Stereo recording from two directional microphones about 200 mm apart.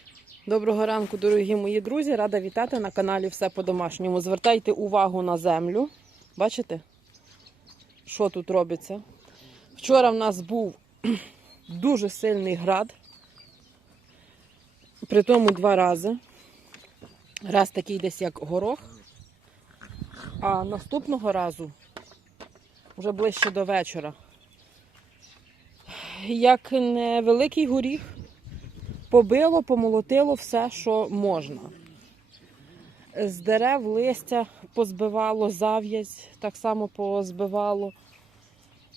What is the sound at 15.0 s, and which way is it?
Speech, 10° right (ahead or behind).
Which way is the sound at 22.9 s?
15° right (ahead or behind).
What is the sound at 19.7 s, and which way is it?
Speech, 15° right (ahead or behind).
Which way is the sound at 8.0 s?
10° right (ahead or behind).